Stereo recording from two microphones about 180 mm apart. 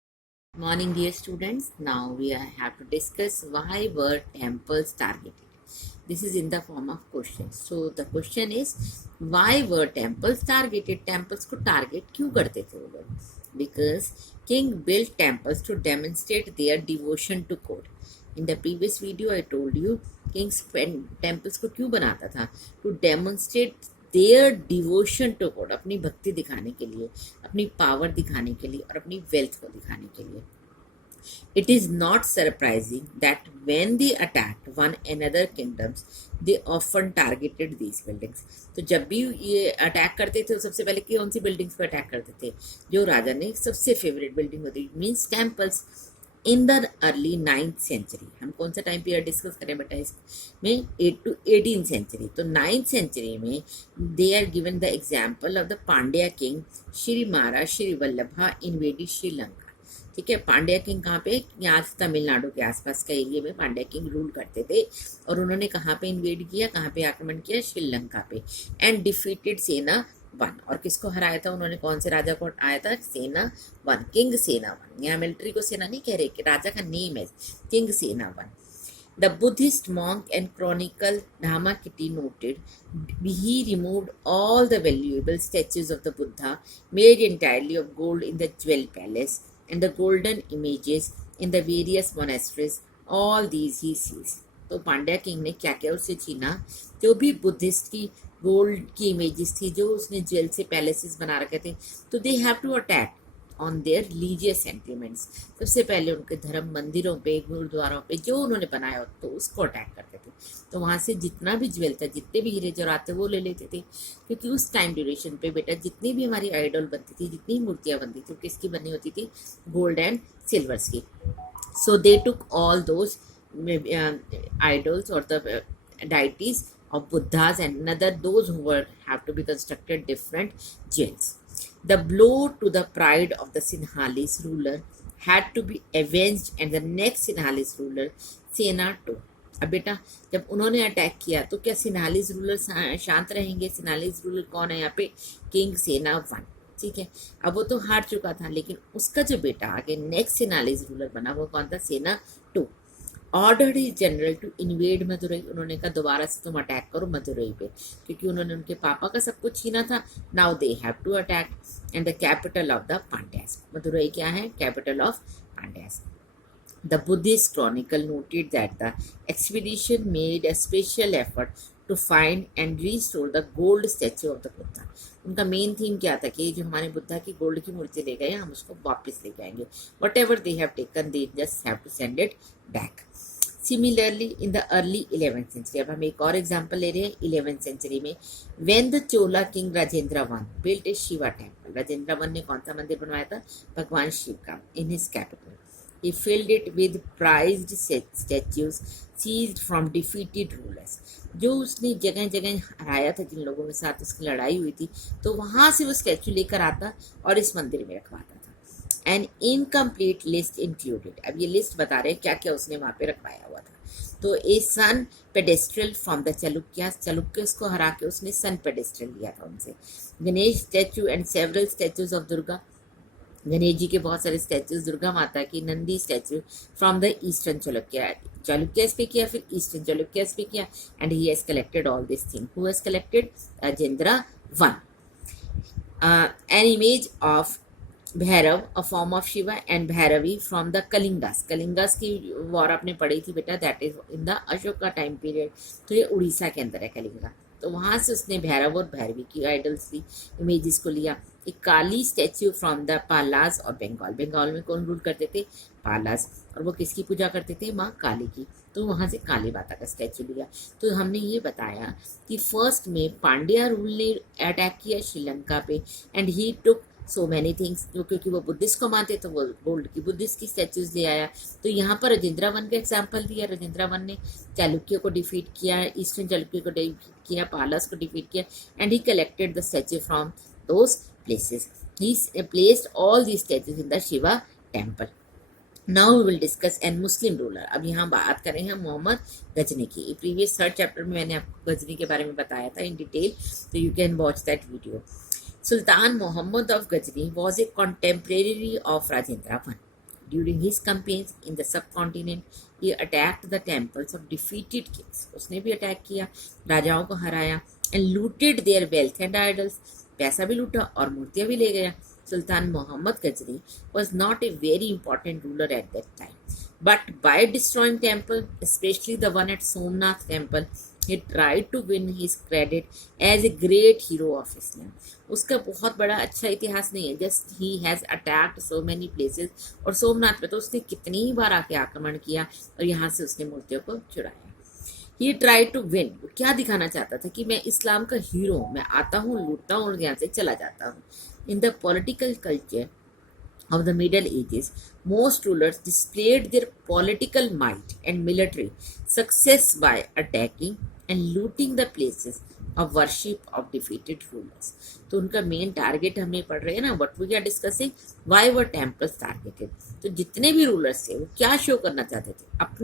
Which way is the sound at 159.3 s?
35° left (ahead or behind).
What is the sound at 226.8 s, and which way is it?
Speech, 35° left (ahead or behind).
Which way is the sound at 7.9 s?
30° left (ahead or behind).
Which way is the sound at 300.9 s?
35° left (ahead or behind).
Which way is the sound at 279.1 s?
30° left (ahead or behind).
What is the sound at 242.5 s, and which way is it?
Speech, 35° left (ahead or behind).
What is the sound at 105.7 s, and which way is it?
Speech, 35° left (ahead or behind).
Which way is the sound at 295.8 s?
35° left (ahead or behind).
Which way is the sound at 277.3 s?
35° left (ahead or behind).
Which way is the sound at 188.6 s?
35° left (ahead or behind).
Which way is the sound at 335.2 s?
35° left (ahead or behind).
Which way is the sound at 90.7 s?
35° left (ahead or behind).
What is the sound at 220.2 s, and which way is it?
A woman's voice, 30° left (ahead or behind).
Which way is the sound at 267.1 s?
35° left (ahead or behind).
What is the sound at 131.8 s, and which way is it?
Speech, 35° left (ahead or behind).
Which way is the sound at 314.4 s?
35° left (ahead or behind).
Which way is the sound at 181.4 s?
35° left (ahead or behind).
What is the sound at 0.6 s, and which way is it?
A woman's voice, 30° left (ahead or behind).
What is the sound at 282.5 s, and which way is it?
Speech, 30° left (ahead or behind).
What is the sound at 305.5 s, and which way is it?
Speech, 35° left (ahead or behind).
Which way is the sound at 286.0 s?
35° left (ahead or behind).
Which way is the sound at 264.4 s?
30° left (ahead or behind).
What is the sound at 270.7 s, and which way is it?
A woman's voice, 35° left (ahead or behind).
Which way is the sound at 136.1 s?
40° left (ahead or behind).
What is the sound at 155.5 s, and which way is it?
A woman's voice, 30° left (ahead or behind).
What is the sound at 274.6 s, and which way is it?
Speech, 35° left (ahead or behind).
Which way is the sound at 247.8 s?
35° left (ahead or behind).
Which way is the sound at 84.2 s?
35° left (ahead or behind).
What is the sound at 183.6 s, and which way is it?
Speech, 35° left (ahead or behind).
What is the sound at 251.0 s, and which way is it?
A woman's voice, 35° left (ahead or behind).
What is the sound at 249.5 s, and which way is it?
Speech, 35° left (ahead or behind).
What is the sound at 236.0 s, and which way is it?
Speech, 40° left (ahead or behind).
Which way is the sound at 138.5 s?
35° left (ahead or behind).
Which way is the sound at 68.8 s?
35° left (ahead or behind).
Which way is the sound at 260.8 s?
35° left (ahead or behind).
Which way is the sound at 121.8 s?
35° left (ahead or behind).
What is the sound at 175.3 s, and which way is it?
Speech, 35° left (ahead or behind).